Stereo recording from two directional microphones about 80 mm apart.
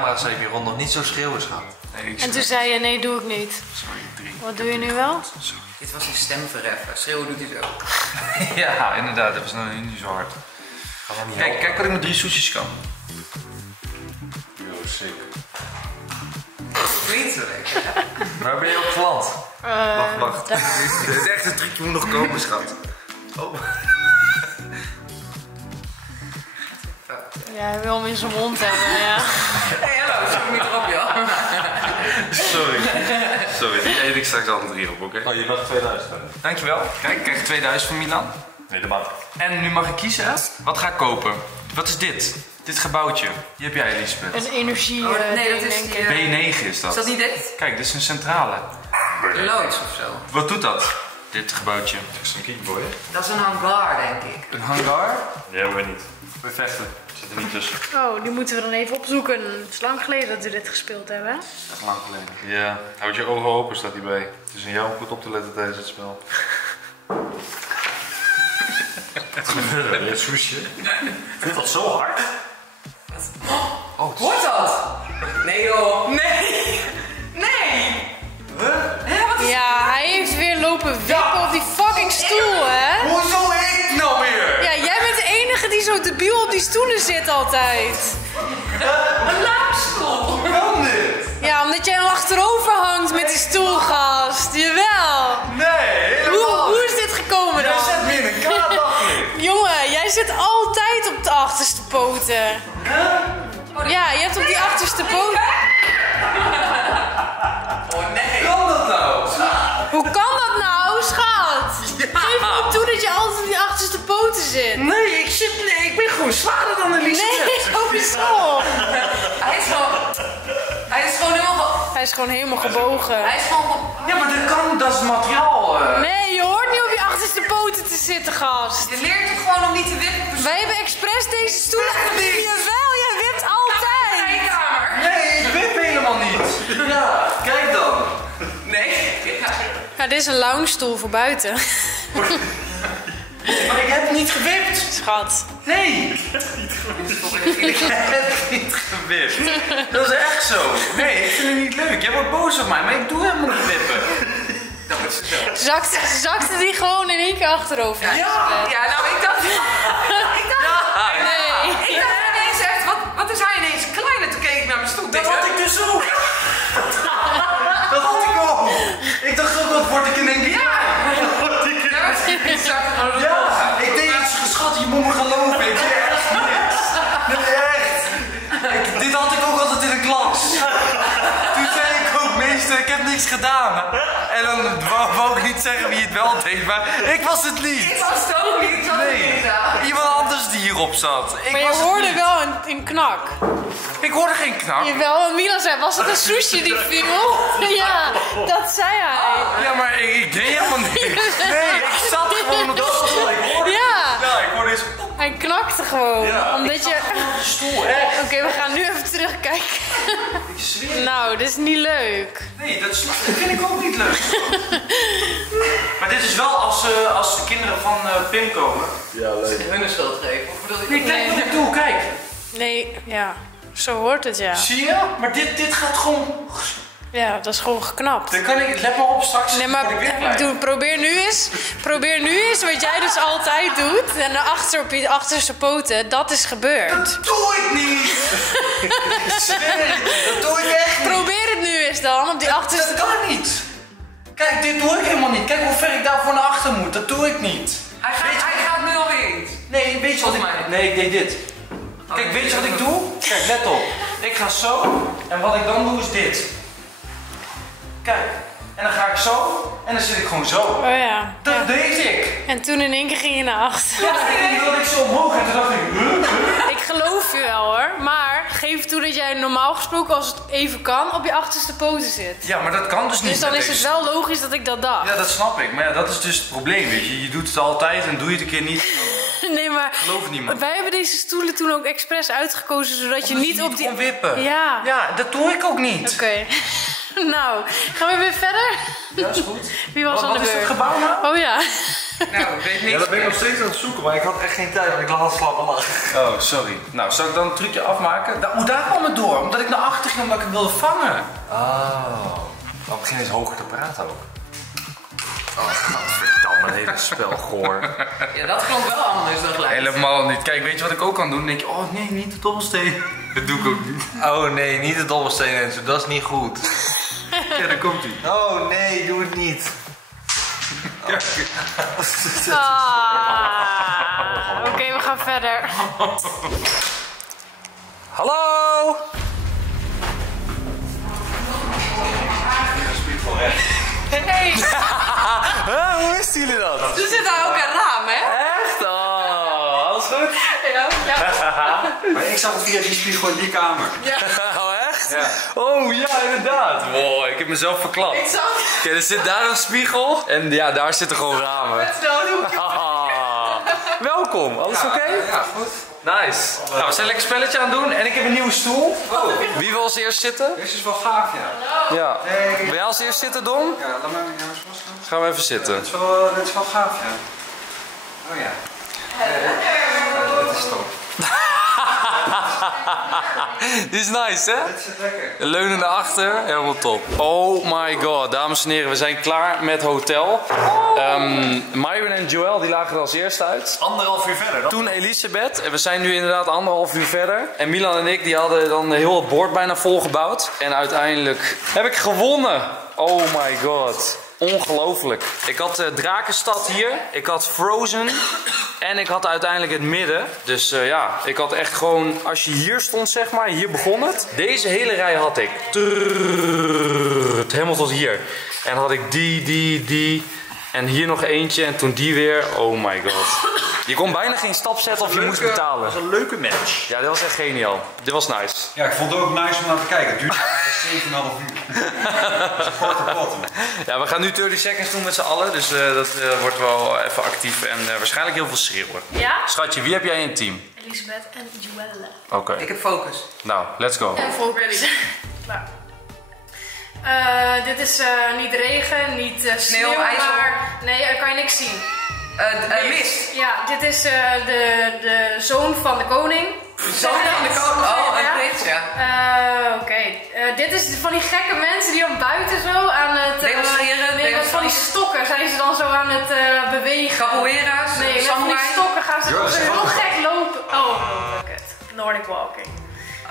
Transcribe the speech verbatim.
Dan zei ik rond nog niet zo schreeuwen, schat. Nee, en toen zei je, nee, doe ik niet. Sorry, drie. Wat doe je nu wel? Sorry. Dit was een stemverheffen. Schreeuwen doet hij zo. Ja, inderdaad. Dat was nog niet zo hard. Kijk, kijk wat ik met drie soesjes kan. Yo, sick. Niet zo lekker. Waar ben je op geland? Uh, wacht, wacht. Het echte trucje moet nog komen, schat. Oh. Ja, hij wil hem in zijn mond hebben, ja. Hé, hey, hallo, zoek niet erop, joh. Sorry. Sorry, die eet ik straks alle drie op, oké? Okay? Oh, je mag tweeduizend hebben. Dankjewel. Kijk, ik krijg tweeduizend van Milan. Nee, dat mag. En nu mag ik kiezen. Wat ga ik kopen? Wat is dit? Dit gebouwtje. Die heb jij, Elisabeth. Een energie oh, nee, ding, dat is denk ik. B negen is dat. Is dat niet dit? Kijk, dit is een centrale. Een loods of zo. Wat doet dat? Dit gebouwtje. Dat is een kickboy. Dat is een hangar, denk ik. Een hangar? Ja, we niet. We vechten. Zit er niet tussen. Oh, die moeten we dan even opzoeken. Het is lang geleden dat we dit gespeeld hebben. Dat is lang geleden. Ja, houd je ogen open, staat hierbij. Het is aan jou om goed op te letten tijdens het spel. Wat gebeurt er? Dit soesje. Ik vind dat zo hard. Oh, hoort dat? Nee joh. Nee. Nee. Huh? Hè, wat is ja, hij heeft weer lopen wippen ja. op die fucking stoel, hè? Hoezo ik nou weer? Ja, jij bent de enige die zo debiel op die stoelen zit altijd. Een laagstoel. Hoe kan dit? Ja, omdat jij al achterover hangt met die stoelgast. Jawel. Nee, helemaal. Hoe, hoe is dit gekomen dan? Jij zit meer in een kaartdaglicht. Jongen, jij zit altijd op de achterste poten. Huh? Ja, je hebt op die achterste poten. Oh nee. Hoe kan dat nou? Hoe kan dat nou, schat? Ja. Geef me toe dat je altijd op die achterste poten zit. Nee, ik zit, nee, ik ben gewoon zwaarder dan Elisabeth. Nee, sowieso. Hij is gewoon... Hij is gewoon helemaal... Hij is gewoon helemaal gebogen. Hij is gewoon... Ja, maar dat kan, dat is materiaal. Uh... Nee, je hoort niet op je achterste poten te zitten, gast. Je leert het gewoon om niet te wippen. Wij hebben expres deze stoel. Jawel, jij wipt altijd. Nee, ik wip helemaal niet. Ja, kijk dan. Nee. Ja, dit is een loungestoel voor buiten. Maar ik heb niet gewipt. Schat. Nee. Ik heb niet gewipt. Ik heb niet gewipt. Dat is echt zo. Nee, ik vind het niet leuk. Jij wordt boos op mij, maar ik doe helemaal niet wippen. Dat is zo. Zakte, zakte die gewoon in één keer achterover? Ja, ja, ja nou ik dacht... Ik dacht... Ja, nee. Ik dacht ineens echt, wat, wat is hij ineens klein? En toen keek ik naar mijn stoel. Dat had ik dus ook. Dat had ik ook. Ik dacht ook, wat word ik in één keer? Ja. Ja, ik denk het geschat, je moet me geloven, ik zie echt niks. Nee, echt. Ik, dit had ik ook altijd in de klas. Toen zei ik ook, meester, ik heb niks gedaan. En dan wou, wou ik niet zeggen wie het wel deed, maar ik was het niet. Ik was het ook niet, ik was nee. het niet. Iemand anders die hierop zat. Ik maar je was hoorde wel een, een knak. Ik hoorde geen knak. Jawel, want Milan zei, was het een sushi die viel? Ja, dat zei hij. Ja, maar ik, ik deed helemaal niks. Nee, ik zat gewoon op de stoel. Ja. Ja, ik hoorde eens... Hij knakte gewoon. Ja, omdat je... op de stoel, echt. Oké, okay, we gaan nu even terugkijken. Ik zweer. Nou, dit is niet leuk. Nee, dat, is, dat vind ik ook niet leuk. Maar dit is wel als, uh, als de kinderen van uh, Pim komen. Ja, leuk. Ze hun een schuld geven. Of bedoel je... Nee, kijk wat ik doe, kijk. Nee, ja. Zo hoort het, ja. Zie je? Maar dit, dit gaat gewoon... Ja, dat is gewoon geknapt. Dan kan ik, let maar op straks. Nee, maar ik doe, probeer nu eens, probeer nu eens wat jij dus altijd doet. En dan achter op je achterste poten, dat is gebeurd. Dat doe ik niet! Ik zweer het, dat doe ik echt niet. Probeer het nu eens dan, op die achterste... Dat kan niet. Kijk, dit doe ik helemaal niet. Kijk hoe ver ik daarvoor naar achter moet. Dat doe ik niet. Hij gaat, hij gaat nu alweer iets. Nee, weet je wat ik... Nee, ik deed dit. Oh, Kijk, weet je wat ik doe? Kijk, let op. Ik ga zo. En wat ik dan doe is dit. Kijk. En dan ga ik zo. En dan zit ik gewoon zo. Oh ja. Dat ja. deed ik. En toen in één keer ging je naar achter. Ja, ik wilde ik zo omhoog. En toen dacht ik... Ik geloof je wel hoor. Maar geef toe dat jij normaal gesproken, als het even kan, op je achterste poten zit. Ja, maar dat kan dus niet. Dus dan is het wel logisch dat ik dat dacht. Ja, dat snap ik. Maar ja, dat is dus het probleem, weet je. Je doet het altijd en doe je het een keer niet. Nee, maar geloof niemand. Wij hebben deze stoelen toen ook expres uitgekozen, zodat je niet, niet op die... kon wippen. Ja. Ja, dat doe ik ook niet. Oké. Okay. Nou, gaan we weer verder? Ja, is goed. Wie was wat, aan de beurt? Wat is het gebouw nou? Oh ja. Nou, ik weet niet. Ja, dat ben ik nog steeds aan het zoeken, maar ik had echt geen tijd, want ik lag aan het slapen lachen. Oh, sorry. Nou, zal ik dan een trucje afmaken? Da oh, daar kwam het door, omdat ik naar achter ging, omdat ik hem wilde vangen. Oh. Dan begin je eens hoger te praten ook. Oh, godverdamme, een hele spel goor. Ja, dat klonk wel anders dan gelijk. Helemaal niet. Kijk, weet je wat ik ook kan doen? Dan denk je, oh nee, niet de dobbelsteen. Dat doe ik ook niet. Oh nee, niet de dobbelsteen en zo, dat is niet goed. Ja, daar komt hij. Oh nee, doe het niet. Oh. Ah, Oké, okay, we gaan verder. Hallo! Hey! Huh, hoe wisten jullie dat? Er zit daar ook een raam, hè? Echt? Oh, alles goed? Ja, ja. Maar ik zag het via die spiegel in die kamer. Ja. Oh, echt? Ja. Oh, ja, inderdaad. Wow, ik heb mezelf verklapt. Ik zag... Kijk, er zit daar een spiegel en ja, daar zitten gewoon ramen. Met zo'n ah, welkom, alles ja, oké? Okay? Ja, goed. Nice. Nou, we zijn lekker spelletje aan het doen en ik heb een nieuwe stoel. Oh. Wie wil als eerst zitten? Deze is wel gaaf, ja. Ja. Nee. Wil jij als eerst zitten, Dom? Ja, laat mij eens vastgaan. Gaan we even zitten. Ja, dit, is wel, dit is wel gaaf, ja. Oh ja. Hallo. Ja, dit is top. Dit is nice, hè? Dit zit lekker. Leunen naar achter, helemaal top. Oh my god, dames en heren, we zijn klaar met hotel. Um, Myron en Joel die lagen er als eerste uit. Anderhalf uur verder. Toen Elisabeth. En we zijn nu inderdaad anderhalf uur verder. En Milan en ik die hadden dan heel het bord bijna volgebouwd. En uiteindelijk heb ik gewonnen. Oh my god. Ongelooflijk. Ik had uh, Drakenstad hier. Ik had Frozen. En ik had uiteindelijk het midden. Dus uh, ja, ik had echt gewoon... Als je hier stond, zeg maar, hier begon het. Deze hele rij had ik. Trrrr, helemaal tot hier. En dan had ik die, die, die. En hier nog eentje. En toen die weer. Oh my god. Je kon bijna geen stap zetten of je moest betalen. Dat was een leuke match. Ja, dit was echt geniaal. Dit was nice. Ja, ik vond het ook nice om naar te kijken. Het duurde zeven komma vijf uur. Dat is een korte pot. Ja, we gaan nu dertig seconds doen met z'n allen. Dus uh, dat uh, wordt wel even actief en uh, waarschijnlijk heel veel schreeuwen. Ja? Schatje, wie heb jij in het team? Elisabeth en Joelle. Oké. Okay. Ik heb focus. Nou, let's go. En focus. Klaar. Uh, dit is uh, niet regen, niet uh, sneeuw, sneeuw maar... Nee, er kan je niks zien. Uh, uh, mist. Ja, dit is uh, de, de zoon van de koning. De zoon van de koning? Oh, een prins, ja. Uh, Oké. Okay. Uh, dit is van die gekke mensen die dan buiten zo aan het... Demonstreren. Uh, nee, dat van die stokken zijn ze dan zo aan het uh, bewegen. Capoeira's. Nee, met van die stokken gaan ze, jo, ze heel gek lopen. Oh, look at Nordic walking.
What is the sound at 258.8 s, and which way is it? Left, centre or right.
Speech, centre.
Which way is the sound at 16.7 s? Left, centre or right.
Centre.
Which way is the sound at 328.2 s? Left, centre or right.
Right.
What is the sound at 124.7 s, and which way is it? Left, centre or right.
Speech, centre.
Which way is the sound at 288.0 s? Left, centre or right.
Centre.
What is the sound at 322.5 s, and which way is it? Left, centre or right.
Speech, centre.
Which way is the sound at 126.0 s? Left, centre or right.
Left.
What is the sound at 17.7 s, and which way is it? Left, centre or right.
Speech, centre.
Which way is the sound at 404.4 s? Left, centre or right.
Centre.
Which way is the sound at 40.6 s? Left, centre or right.
Centre.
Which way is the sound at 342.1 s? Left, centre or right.
Centre.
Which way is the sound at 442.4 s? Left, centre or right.
Centre.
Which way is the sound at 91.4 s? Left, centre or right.
Centre.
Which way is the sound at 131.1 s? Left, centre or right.
Left.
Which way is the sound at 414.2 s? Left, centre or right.
Left.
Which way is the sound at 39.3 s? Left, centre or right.
Centre.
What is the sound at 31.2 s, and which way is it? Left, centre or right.
Chuckle, centre.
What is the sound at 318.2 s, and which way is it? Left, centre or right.
A man's voice, right.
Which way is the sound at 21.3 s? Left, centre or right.
Left.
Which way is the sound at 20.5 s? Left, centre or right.
Right.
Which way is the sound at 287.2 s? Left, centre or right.
Left.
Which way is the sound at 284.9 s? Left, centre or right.
Centre.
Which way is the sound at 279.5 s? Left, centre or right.
Left.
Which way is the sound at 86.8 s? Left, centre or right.
Centre.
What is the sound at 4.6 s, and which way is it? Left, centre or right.
Speech, centre.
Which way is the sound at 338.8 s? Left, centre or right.
Left.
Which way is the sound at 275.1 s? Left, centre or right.
Centre.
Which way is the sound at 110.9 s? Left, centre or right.
Centre.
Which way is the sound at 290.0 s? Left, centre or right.
Centre.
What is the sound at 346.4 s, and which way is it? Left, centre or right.
Speech, centre.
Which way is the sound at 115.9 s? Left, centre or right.
Centre.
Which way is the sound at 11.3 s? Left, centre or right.
Centre.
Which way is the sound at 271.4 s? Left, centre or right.
Centre.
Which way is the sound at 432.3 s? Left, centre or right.
Centre.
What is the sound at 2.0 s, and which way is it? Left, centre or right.
Speech, centre.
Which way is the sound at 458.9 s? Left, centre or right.
Centre.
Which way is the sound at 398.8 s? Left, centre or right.
Centre.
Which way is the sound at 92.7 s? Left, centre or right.
Centre.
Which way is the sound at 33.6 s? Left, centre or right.
Centre.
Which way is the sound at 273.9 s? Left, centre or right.
Left.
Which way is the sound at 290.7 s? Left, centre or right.
Centre.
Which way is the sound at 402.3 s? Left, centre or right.
Left.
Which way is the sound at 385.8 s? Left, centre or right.
Centre.